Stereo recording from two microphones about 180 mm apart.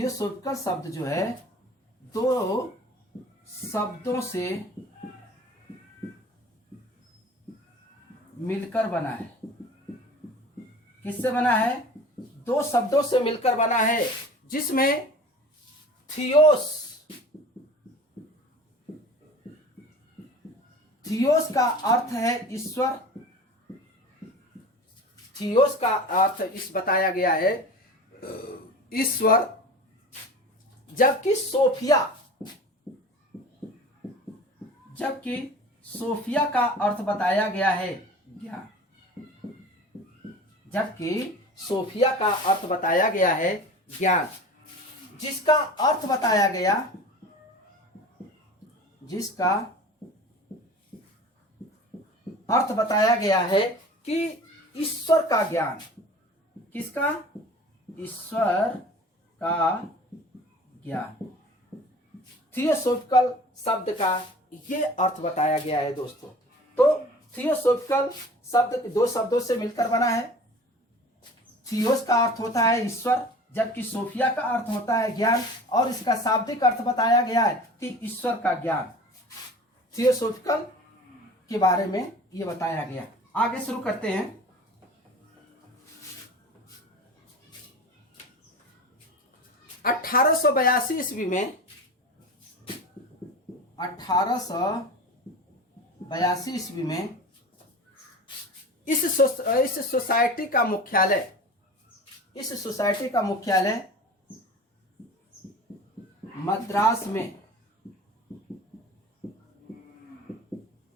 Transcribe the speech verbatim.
ये शॉर्टकट शब्द जो है दो शब्दों से मिलकर बना है। किससे बना है? दो शब्दों से मिलकर बना है, जिसमें थियोस थियोस का अर्थ है ईश्वर। थियोस का अर्थ इस बताया गया है ईश्वर, जबकि सोफिया जबकि सोफिया का अर्थ बताया गया है ज्ञान। जबकि सोफिया का अर्थ बताया गया है ज्ञान, जिसका अर्थ बताया गया जिसका अर्थ बताया गया है कि ईश्वर का ज्ञान। किसका? ईश्वर का ज्ञान। थियोसॉफिकल शब्द का ये अर्थ बताया गया है दोस्तों। तो थियोसॉफिकल शब्द दो शब्दों से मिलकर बना है। थियोस का अर्थ होता है ईश्वर, जबकि सोफिया का अर्थ होता है ज्ञान, और इसका शाब्दिक अर्थ बताया गया है कि ईश्वर का ज्ञान। थियोसॉफिकल के बारे में ये बताया गया। आगे शुरू करते हैं। अठारह सौ बयासी ईस्वी में अठारह सौ बयासी ईस्वी में इस इस सोसाइटी का मुख्यालय इस सोसाइटी का मुख्यालय मद्रास में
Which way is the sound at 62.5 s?
15° left (ahead or behind).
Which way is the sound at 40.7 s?
15° left (ahead or behind).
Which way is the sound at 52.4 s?
20° left (ahead or behind).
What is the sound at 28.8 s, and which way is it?
Speech, 55° left (ahead or behind).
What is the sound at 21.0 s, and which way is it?
Speech, 20° left (ahead or behind).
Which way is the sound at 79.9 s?
20° left (ahead or behind).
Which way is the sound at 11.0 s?
10° left (ahead or behind).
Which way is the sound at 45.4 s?
20° left (ahead or behind).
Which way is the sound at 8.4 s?
10° left (ahead or behind).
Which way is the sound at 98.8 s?
50° left (ahead or behind).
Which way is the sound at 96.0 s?
20° left (ahead or behind).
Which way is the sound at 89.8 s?
55° left (ahead or behind).